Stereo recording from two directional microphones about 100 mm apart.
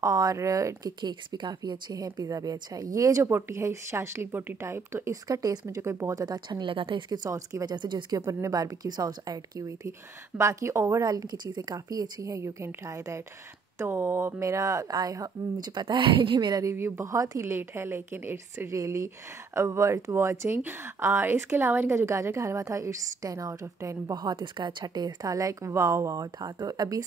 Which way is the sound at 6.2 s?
45° right (ahead or behind).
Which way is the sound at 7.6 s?
50° right (ahead or behind).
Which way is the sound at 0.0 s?
35° right (ahead or behind).